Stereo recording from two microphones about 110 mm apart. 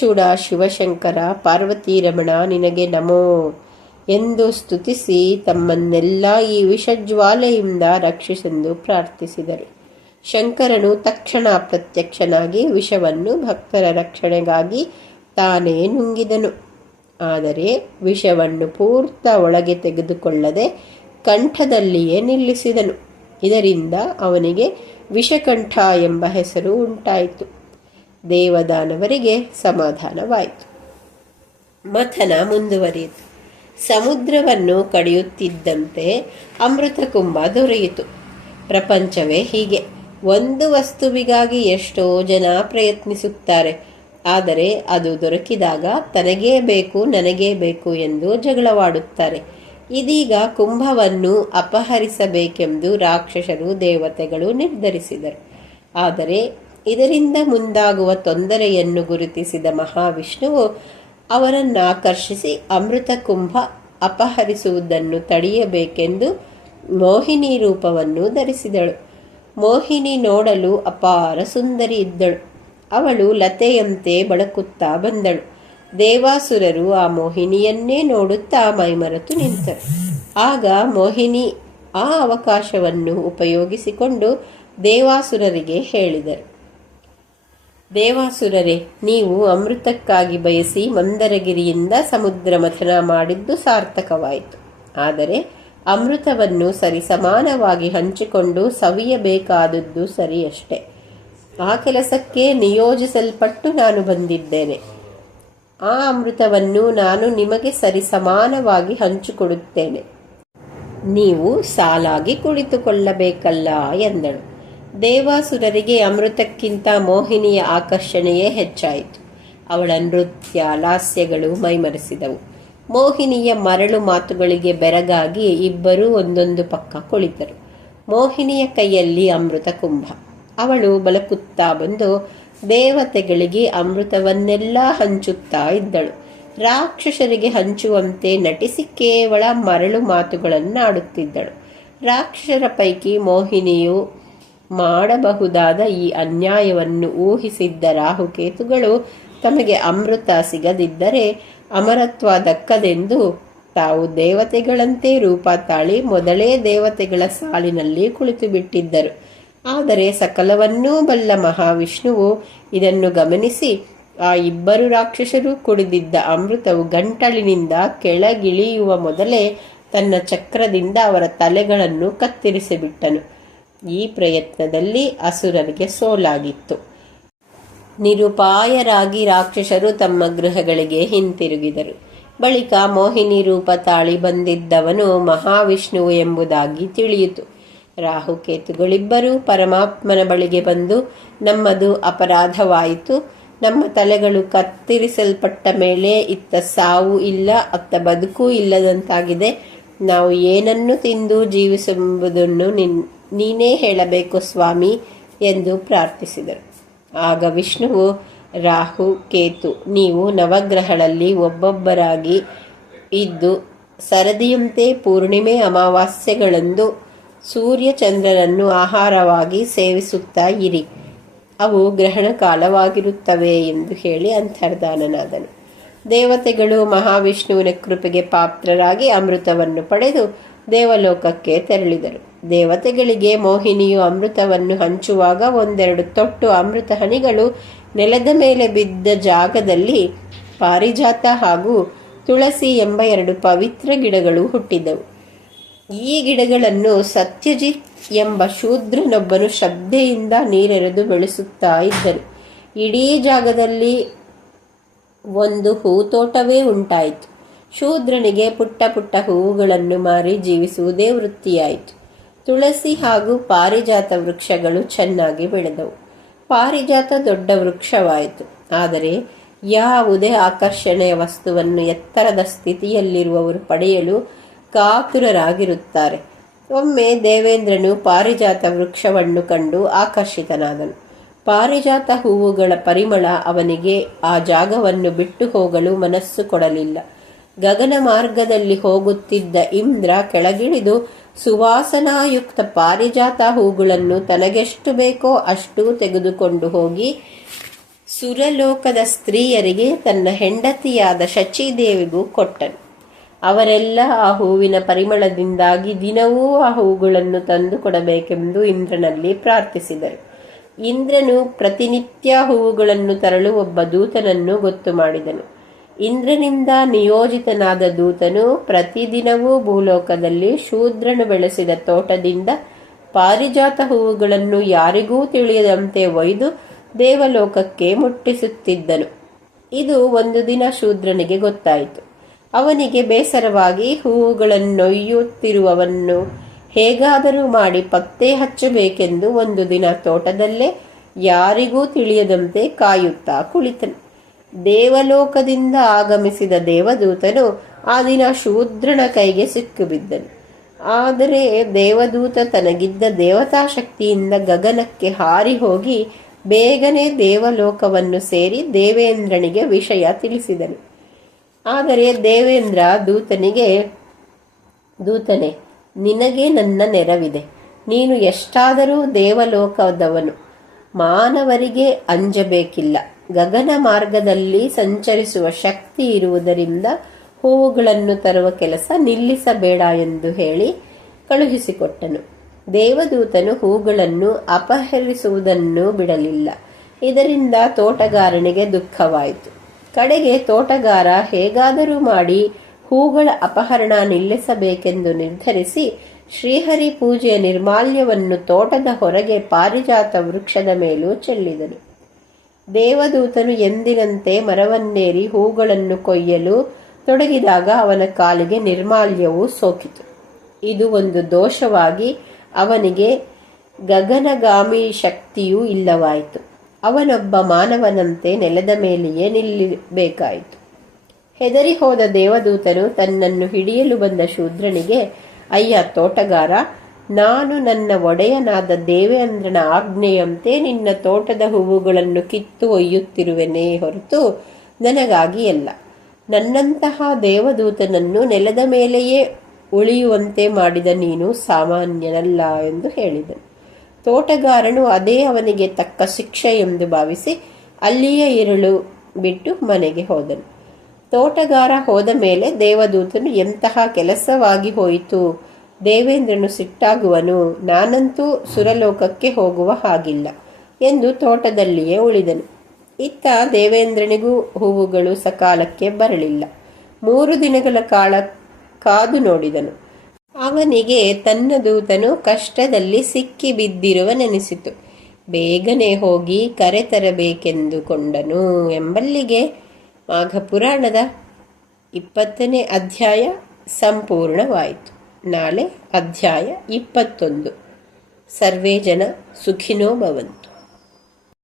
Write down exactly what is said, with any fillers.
ಚೂಡ ಶಿವಶಂಕರ ಪಾರ್ವತೀರಮಣ ನಿನಗೆ ನಮೋ ಎಂದು ಸ್ತುತಿಸಿ ತಮ್ಮನ್ನೆಲ್ಲ ಈ ವಿಷಜ್ವಾಲೆಯಿಂದ ರಕ್ಷಿಸೆಂದು ಪ್ರಾರ್ಥಿಸಿದರು. ಶಂಕರನು ತಕ್ಷಣ ಪ್ರತ್ಯಕ್ಷನಾಗಿ ವಿಷವನ್ನು ಭಕ್ತರ ರಕ್ಷಣೆಗಾಗಿ ತಾನೇ ನುಂಗಿದನು. ಆದರೆ ವಿಷವನ್ನು ಪೂರ್ತ ಒಳಗೆ ತೆಗೆದುಕೊಳ್ಳದೆ ಕಂಠದಲ್ಲಿಯೇ ನಿಲ್ಲಿಸಿದನು. ಇದರಿಂದ ಅವನಿಗೆ ವಿಷಕಂಠ ಎಂಬ ಹೆಸರು ಉಂಟಾಯಿತು. ದೇವದಾನವರಿಗೆ ಸಮಾಧಾನವಾಯಿತು. ಮಥನ ಮುಂದುವರಿಯಿತು. ಸಮುದ್ರವನ್ನು ಕಡಿಯುತ್ತಿದ್ದಂತೆ ಅಮೃತ ಕುಂಭ ದೊರೆಯಿತು. ಪ್ರಪಂಚವೇ ಹೀಗೆ. ಒಂದು ವಸ್ತುವಿಗಾಗಿ ಎಷ್ಟೋ ಜನ ಪ್ರಯತ್ನಿಸುತ್ತಾರೆ. ಆದರೆ ಅದು ದೊರಕಿದಾಗ ತನಗೇ ಬೇಕು ನನಗೇ ಬೇಕು ಎಂದು ಜಗಳವಾಡುತ್ತಾರೆ. ಇದೀಗ ಕುಂಭವನ್ನು ಅಪಹರಿಸಬೇಕೆಂದು ರಾಕ್ಷಸರು ದೇವತೆಗಳು ನಿರ್ಧರಿಸಿದರು. ಆದರೆ ಇದರಿಂದ ಮುಂದಾಗುವ ತೊಂದರೆಯನ್ನು ಗುರುತಿಸಿದ ಮಹಾವಿಷ್ಣುವು ಅವರನ್ನು ಆಕರ್ಷಿಸಿ ಅಮೃತ ಕುಂಭ ಅಪಹರಿಸುವುದನ್ನು ತಡೆಯಬೇಕೆಂದು ಮೋಹಿನಿ ರೂಪವನ್ನು ಧರಿಸಿದಳು. ಮೋಹಿನಿ ನೋಡಲು ಅಪಾರ ಸುಂದರಿ ಇದ್ದಳು. ಅವಳು ಲತೆಯಂತೆ ಬಳಕುತ್ತಾ ಬಂದಳು. ದೇವಾಸುರರು ಆ ಮೋಹಿನಿಯನ್ನೇ ನೋಡುತ್ತಾ ಮೈಮರೆತು ನಿಂತರು. ಆಗ ಮೋಹಿನಿ ಆ ಅವಕಾಶವನ್ನು ಉಪಯೋಗಿಸಿಕೊಂಡು ದೇವಾಸುರರಿಗೆ ಹೇಳಿದರು. ದೇವಾಸುರರೇ, ನೀವು ಅಮೃತಕ್ಕಾಗಿ ಬಯಸಿ ಮಂದರಗಿರಿಯಿಂದ ಸಮುದ್ರ ಮಥನ ಮಾಡಿದ್ದು ಸಾರ್ಥಕವಾಯಿತು. ಆದರೆ ಅಮೃತವನ್ನು ಸರಿಸಮಾನವಾಗಿ ಹಂಚಿಕೊಂಡು ಸವಿಯಬೇಕಾದದ್ದು ಸರಿಯಷ್ಟೇ. ಆ ಕೆಲಸಕ್ಕೆ ನಿಯೋಜಿಸಲ್ಪಟ್ಟು ನಾನು ಬಂದಿದ್ದೇನೆ. ಆ ಅಮೃತವನ್ನು ನಾನು ನಿಮಗೆ ಸರಿಸಮಾನವಾಗಿ ಹಂಚಿಕೊಡುತ್ತೇನೆ. ನೀವು ಸಾಲಾಗಿ ಕುಳಿತುಕೊಳ್ಳಬೇಕಲ್ಲ ಎಂದಳು. ದೇವಾಸುರರಿಗೆ ಅಮೃತಕ್ಕಿಂತ ಮೋಹಿನಿಯ ಆಕರ್ಷಣೆಯೇ ಹೆಚ್ಚಾಯಿತು. ಅವಳ ನೃತ್ಯ ಲಾಸ್ಯಗಳು ಮೈಮರೆಸಿದವು. ಮೋಹಿನಿಯ ಮರಳು ಮಾತುಗಳಿಗೆ ಬೆರಗಾಗಿ ಇಬ್ಬರೂ ಒಂದೊಂದು ಪಕ್ಕ ಕುಳಿತರು. ಮೋಹಿನಿಯ ಕೈಯಲ್ಲಿ ಅಮೃತ ಕುಂಭ. ಅವಳು ಬಲಕುತ್ತಾ ಬಂದು ದೇವತೆಗಳಿಗೆ ಅಮೃತವನ್ನೆಲ್ಲ ಹಂಚುತ್ತಾ ಇದ್ದಳು. ರಾಕ್ಷಸರಿಗೆ ಹಂಚುವಂತೆ ನಟಿಸಿ ಕೇವಲ ಮರಳು ಮಾತುಗಳನ್ನಾಡುತ್ತಿದ್ದಳು. ರಾಕ್ಷಸರ ಪೈಕಿ ಮೋಹಿನಿಯು ಮಾಡಬಹುದಾದ ಈ ಅನ್ಯಾಯವನ್ನು ಊಹಿಸಿದ್ದ ರಾಹುಕೇತುಗಳು ತಮಗೆ ಅಮೃತ ಸಿಗದಿದ್ದರೆ ಅಮರತ್ವ ದಕ್ಕದೆಂದು ತಾವು ದೇವತೆಗಳಂತೆ ರೂಪ ತಾಳಿ ಮೊದಲೇ ದೇವತೆಗಳ ಸಾಲಿನಲ್ಲಿ ಕುಳಿತು ಬಿಟ್ಟಿದ್ದರು. ಆದರೆ ಸಕಲವನ್ನೂ ಬಲ್ಲ ಮಹಾವಿಷ್ಣುವು ಇದನ್ನು ಗಮನಿಸಿ ಆ ಇಬ್ಬರು ರಾಕ್ಷಸರು ಕುಡಿದಿದ್ದ ಅಮೃತವು ಗಂಟಲಿನಿಂದ ಕೆಳಗಿಳಿಯುವ ಮೊದಲೇ ತನ್ನ ಚಕ್ರದಿಂದ ಅವರ ತಲೆಗಳನ್ನು ಕತ್ತರಿಸಿಬಿಟ್ಟನು. ಈ ಪ್ರಯತ್ನದಲ್ಲಿ ಅಸುರರಿಗೆ ಸೋಲಾಗಿತ್ತು. ನಿರುಪಾಯರಾಗಿ ರಾಕ್ಷಸರು ತಮ್ಮ ಗೃಹಗಳಿಗೆ ಹಿಂತಿರುಗಿದರು. ಬಳಿಕ ಮೋಹಿನಿ ರೂಪ ತಾಳಿ ಬಂದಿದ್ದವನು ಮಹಾವಿಷ್ಣುವು ಎಂಬುದಾಗಿ ತಿಳಿಯಿತು. ರಾಹುಕೇತುಗಳಿಬ್ಬರೂ ಪರಮಾತ್ಮನ ಬಳಿಗೆ ಬಂದು, ನಮ್ಮದು ಅಪರಾಧವಾಯಿತು. ನಮ್ಮ ತಲೆಗಳು ಕತ್ತರಿಸಲ್ಪಟ್ಟ ಮೇಲೆ ಇತ್ತ ಸಾವು ಇಲ್ಲ, ಅತ್ತ ಬದುಕು ಇಲ್ಲದಂತಾಗಿದೆ. ನಾವು ಏನನ್ನು ತಿಂದು ಜೀವಿಸುವುದನ್ನು ನಿನ್ ನೀನೇ ಹೇಳಬೇಕು ಸ್ವಾಮಿ ಎಂದು ಪ್ರಾರ್ಥಿಸಿದರು. ಆಗ ವಿಷ್ಣುವು, ರಾಹು ಕೇತು, ನೀವು ನವಗ್ರಹಗಳಲ್ಲಿ ಒಬ್ಬೊಬ್ಬರಾಗಿ ಇದ್ದು ಸರದಿಯಂತೆ ಪೂರ್ಣಿಮೆ ಅಮಾವಾಸ್ಯೆಗಳಂದು ಸೂರ್ಯ ಚಂದ್ರರನ್ನು ಆಹಾರವಾಗಿ ಸೇವಿಸುತ್ತಾ ಇರಿ. ಅವು ಗ್ರಹಣ ಕಾಲವಾಗಿರುತ್ತವೆ ಎಂದು ಹೇಳಿ ಅಂತರ್ಧಾನನಾದನು. ದೇವತೆಗಳು ಮಹಾವಿಷ್ಣುವಿನ ಕೃಪೆಗೆ ಪಾತ್ರರಾಗಿ ಅಮೃತವನ್ನು ಪಡೆದು ದೇವಲೋಕಕ್ಕೆ ತೆರಳಿದರು. ದೇವತೆಗಳಿಗೆ ಮೋಹಿನಿಯು ಅಮೃತವನ್ನು ಹಂಚುವಾಗ ಒಂದೆರಡು ತೊಟ್ಟು ಅಮೃತ ಹನಿಗಳು ನೆಲದ ಮೇಲೆ ಬಿದ್ದ ಜಾಗದಲ್ಲಿ ಪಾರಿಜಾತ ಹಾಗೂ ತುಳಸಿ ಎಂಬ ಎರಡು ಪವಿತ್ರ ಗಿಡಗಳು ಹುಟ್ಟಿದವು. ಈ ಗಿಡಗಳನ್ನು ಸತ್ಯಜಿತ್ ಎಂಬ ಶೂದ್ರನೊಬ್ಬನು ಶ್ರದ್ಧೆಯಿಂದ ನೀರೆರೆದು ಬೆಳೆಸುತ್ತಾ ಇದ್ದರು. ಇಡೀ ಜಾಗದಲ್ಲಿ ಒಂದು ಹೂತೋಟವೇ ಉಂಟಾಯಿತು. ಶೂದ್ರನಿಗೆ ಪುಟ್ಟ ಪುಟ್ಟ ಹೂವುಗಳನ್ನು ಮಾರಿ ಜೀವಿಸುವುದೇ ವೃತ್ತಿಯಾಯಿತು. ತುಳಸಿ ಹಾಗೂ ಪಾರಿಜಾತ ವೃಕ್ಷಗಳು ಚೆನ್ನಾಗಿ ಬೆಳೆದವು. ಪಾರಿಜಾತ ದೊಡ್ಡ ವೃಕ್ಷವಾಯಿತು. ಆದರೆ ಯಾವುದೇ ಆಕರ್ಷಣೆಯ ವಸ್ತುವನ್ನು ಎತ್ತರದ ಸ್ಥಿತಿಯಲ್ಲಿರುವವರು ಪಡೆಯಲು ಕಾತುರರಾಗಿರುತ್ತಾರೆ. ಒಮ್ಮೆ ದೇವೇಂದ್ರನು ಪಾರಿಜಾತ ವೃಕ್ಷವನ್ನು ಕಂಡು ಆಕರ್ಷಿತನಾದನು. ಪಾರಿಜಾತ ಹೂವುಗಳ ಪರಿಮಳ ಅವನಿಗೆ ಆ ಜಾಗವನ್ನು ಬಿಟ್ಟು ಹೋಗಲು ಮನಸ್ಸು ಕೊಡಲಿಲ್ಲ. ಗಗನ ಮಾರ್ಗದಲ್ಲಿ ಹೋಗುತ್ತಿದ್ದ ಇಂದ್ರ ಕೆಳಗಿಳಿದು ಸುವಾಸನಾಯುಕ್ತ ಪಾರಿಜಾತ ಹೂಗಳನ್ನು ತನಗೆಷ್ಟು ಬೇಕೋ ಅಷ್ಟು ತೆಗೆದುಕೊಂಡು ಹೋಗಿ ಸುರಲೋಕದ ಸ್ತ್ರೀಯರಿಗೆ ತನ್ನ ಹೆಂಡತಿಯಾದ ಶಚೀದೇವಿಗೂ ಕೊಟ್ಟನು. ಅವರೆಲ್ಲ ಆ ಹೂವಿನ ಪರಿಮಳದಿಂದಾಗಿ ದಿನವೂ ಆ ಹೂಗಳನ್ನು ತಂದು ಕೊಡಬೇಕೆಂದು ಇಂದ್ರನಲ್ಲಿ ಪ್ರಾರ್ಥಿಸಿದರು. ಇಂದ್ರನು ಪ್ರತಿನಿತ್ಯ ಹೂವುಗಳನ್ನು ತರಲು ಒಬ್ಬ ದೂತನನ್ನು ಗೊತ್ತು ಮಾಡಿದನು. ಇಂದ್ರನಿಂದ ನಿಯೋಜಿತನಾದ ದೂತನು ಪ್ರತಿದಿನವೂ ಭೂಲೋಕದಲ್ಲಿ ಶೂದ್ರನು ಬೆಳೆಸಿದ ತೋಟದಿಂದ ಪಾರಿಜಾತ ಹೂವುಗಳನ್ನು ಯಾರಿಗೂ ತಿಳಿಯದಂತೆ ಒಯ್ದು ದೇವಲೋಕಕ್ಕೆ ಮುಟ್ಟಿಸುತ್ತಿದ್ದನು. ಇದು ಒಂದು ದಿನ ಶೂದ್ರನಿಗೆ ಗೊತ್ತಾಯಿತು. ಅವನಿಗೆ ಬೇಸರವಾಗಿ ಹೂವುಗಳನ್ನೊಯ್ಯುತ್ತಿರುವವನ್ನು ಹೇಗಾದರೂ ಮಾಡಿ ಪತ್ತೆ ಹಚ್ಚಬೇಕೆಂದು ಒಂದು ದಿನ ತೋಟದಲ್ಲೇ ಯಾರಿಗೂ ತಿಳಿಯದಂತೆ ಕಾಯುತ್ತಾ ಕುಳಿತನು. ದೇವಲೋಕದಿಂದ ಆಗಮಿಸಿದ ದೇವದೂತನು ಆ ದಿನ ಶೂದ್ರನ ಕೈಗೆ ಸಿಕ್ಕಿಬಿದ್ದನು. ಆದರೆ ದೇವದೂತ ತನಗಿದ್ದ ದೇವತಾ ಶಕ್ತಿಯಿಂದ ಗಗನಕ್ಕೆ ಹಾರಿ ಹೋಗಿ ಬೇಗನೆ ದೇವಲೋಕವನ್ನು ಸೇರಿ ದೇವೇಂದ್ರನಿಗೆ ವಿಷಯ ತಿಳಿಸಿದನು. ಆದರೆ ದೇವೇಂದ್ರ ದೂತನಿಗೆ, ದೂತನೇ, ನಿನಗೆ ನನ್ನ ನೆರವಿದೆ. ನೀನು ಎಷ್ಟಾದರೂ ದೇವಲೋಕದವನು. ಮಾನವರಿಗೆ ಅಂಜಬೇಕಿಲ್ಲ. ಗಗನ ಮಾರ್ಗದಲ್ಲಿ ಸಂಚರಿಸುವ ಶಕ್ತಿ ಇರುವುದರಿಂದ ಹೂವುಗಳನ್ನು ತರುವ ಕೆಲಸ ನಿಲ್ಲಿಸಬೇಡ ಎಂದು ಹೇಳಿ ಕಳುಹಿಸಿಕೊಟ್ಟನು. ದೇವದೂತನು ಹೂಗಳನ್ನು ಅಪಹರಿಸುವುದನ್ನು ಬಿಡಲಿಲ್ಲ. ಇದರಿಂದ ತೋಟಗಾರನಿಗೆ ದುಃಖವಾಯಿತು. ಕಡೆಗೆ ತೋಟಗಾರ ಹೇಗಾದರೂ ಮಾಡಿ ಹೂಗಳ ಅಪಹರಣ ನಿಲ್ಲಿಸಬೇಕೆಂದು ನಿರ್ಧರಿಸಿ ಶ್ರೀಹರಿ ಪೂಜೆಯ ನಿರ್ಮಾಲ್ಯವನ್ನು ತೋಟದ ಹೊರಗೆ ಪಾರಿಜಾತ ವೃಕ್ಷದ ಮೇಲೂ ಚೆಲ್ಲಿದನು. ದೇವದೂತನು ಎಂದಿನಂತೆ ಮರವನ್ನೇರಿ ಹೂಗಳನ್ನು ಕೊಯ್ಯಲು ತೊಡಗಿದಾಗ ಅವನ ಕಾಲಿಗೆ ನಿರ್ಮಾಲ್ಯವು ಸೋಕಿತು. ಇದು ಒಂದು ದೋಷವಾಗಿ ಅವನಿಗೆ ಗಗನಗಾಮಿ ಶಕ್ತಿಯೂ ಇಲ್ಲವಾಯಿತು. ಅವನೊಬ್ಬ ಮಾನವನಂತೆ ನೆಲದ ಮೇಲೆಯೇ ನಿಲ್ಲಬೇಕಾಯಿತು. ಹೆದರಿ ಹೋದ ದೇವದೂತನು ತನ್ನನ್ನು ಹಿಡಿಯಲು ಬಂದ ಶೂದ್ರನಿಗೆ, ಅಯ್ಯ ತೋಟಗಾರ, ನಾನು ನನ್ನ ಒಡೆಯನಾದ ದೇವೇಂದ್ರನ ಆಜ್ಞೆಯಂತೆ ನಿನ್ನ ತೋಟದ ಹೂವುಗಳನ್ನು ಕಿತ್ತು ಒಯ್ಯುತ್ತಿರುವೆನೇ ಹೊರತು ನನಗಾಗಿ ಅಲ್ಲ. ನನ್ನಂತಹ ದೇವದೂತನನ್ನು ನೆಲದ ಮೇಲೆಯೇ ಉಳಿಯುವಂತೆ ಮಾಡಿದ ನೀನು ಸಾಮಾನ್ಯನಲ್ಲ ಎಂದು ಹೇಳಿದನು. ತೋಟಗಾರನು ಅದೇ ಅವನಿಗೆ ತಕ್ಕ ಶಿಕ್ಷೆ ಎಂದು ಭಾವಿಸಿ ಅಲ್ಲಿಯೇ ಇರಲು ಬಿಟ್ಟು ಮನೆಗೆ ಹೋದನು. ತೋಟಗಾರ ಹೋದ ಮೇಲೆ ದೇವದೂತನು, ಎಂತಹ ಕೆಲಸವಾಗಿ ಹೋಯಿತು, ದೇವೇಂದ್ರನು ಸಿಟ್ಟಾಗುವನು, ನಾನಂತೂ ಸುರಲೋಕಕ್ಕೆ ಹೋಗುವ ಹಾಗಿಲ್ಲ ಎಂದು ತೋಟದಲ್ಲಿಯೇ ಉಳಿದನು. ಇತ್ತ ದೇವೇಂದ್ರನಿಗೂ ಹೂವುಗಳು ಸಕಾಲಕ್ಕೆ ಬರಲಿಲ್ಲ. ಮೂರು ದಿನಗಳ ಕಾಲ ಕಾದು ನೋಡಿದನು. ಅವನಿಗೆ ತನ್ನ ದೂತನು ಕಷ್ಟದಲ್ಲಿ ಸಿಕ್ಕಿ ಬಿದ್ದಿರುವನೆನಿಸಿತು. ಬೇಗನೆ ಹೋಗಿ ಕರೆತರಬೇಕೆಂದುಕೊಂಡನು. ಎಂಬಲ್ಲಿಗೆ ಮಾಘಪುರಾಣದ ಇಪ್ಪತ್ತನೇ ಅಧ್ಯಾಯ ಸಂಪೂರ್ಣವಾಯಿತು. ನಾಳೆ ಅಧ್ಯಾಯ ಇಪ್ಪತ್ತೊಂದು. ಸರ್ವೇ ಜನ ಸುಖಿನೋ ಭವಂತು.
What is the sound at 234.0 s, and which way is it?
Speech, 40° left (ahead or behind).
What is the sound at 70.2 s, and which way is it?
A woman's voice, 65° left (ahead or behind).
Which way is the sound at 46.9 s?
60° left (ahead or behind).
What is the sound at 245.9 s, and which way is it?
A woman's voice, 55° left (ahead or behind).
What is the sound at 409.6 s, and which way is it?
A woman's voice, 35° left (ahead or behind).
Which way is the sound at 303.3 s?
45° left (ahead or behind).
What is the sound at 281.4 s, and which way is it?
Speech, 50° left (ahead or behind).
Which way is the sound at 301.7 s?
65° left (ahead or behind).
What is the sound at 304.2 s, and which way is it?
Speech, 45° left (ahead or behind).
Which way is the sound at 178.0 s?
45° left (ahead or behind).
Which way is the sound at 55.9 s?
65° left (ahead or behind).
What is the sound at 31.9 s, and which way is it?
A woman's voice, 90° left.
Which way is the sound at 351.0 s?
50° left (ahead or behind).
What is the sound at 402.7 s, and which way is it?
A woman's voice, 45° left (ahead or behind).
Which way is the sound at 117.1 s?
45° left (ahead or behind).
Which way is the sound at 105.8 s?
45° left (ahead or behind).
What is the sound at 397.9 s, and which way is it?
A woman's voice, 45° left (ahead or behind).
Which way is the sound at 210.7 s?
45° left (ahead or behind).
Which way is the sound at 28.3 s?
45° left (ahead or behind).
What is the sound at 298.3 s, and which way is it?
Speech, 70° left (ahead or behind).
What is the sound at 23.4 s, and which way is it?
A woman's voice, 45° left (ahead or behind).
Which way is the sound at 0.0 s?
40° left (ahead or behind).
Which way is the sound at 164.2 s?
50° left (ahead or behind).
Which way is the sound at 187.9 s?
45° left (ahead or behind).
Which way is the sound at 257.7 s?
50° left (ahead or behind).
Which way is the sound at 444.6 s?
50° left (ahead or behind).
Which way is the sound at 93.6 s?
45° left (ahead or behind).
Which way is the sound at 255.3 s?
50° left (ahead or behind).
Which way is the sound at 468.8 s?
55° left (ahead or behind).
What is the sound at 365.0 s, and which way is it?
A woman's voice, 40° left (ahead or behind).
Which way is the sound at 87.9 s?
60° left (ahead or behind).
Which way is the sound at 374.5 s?
40° left (ahead or behind).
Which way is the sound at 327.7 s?
50° left (ahead or behind).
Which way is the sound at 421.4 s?
45° left (ahead or behind).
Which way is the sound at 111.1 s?
45° left (ahead or behind).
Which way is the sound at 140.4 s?
50° left (ahead or behind).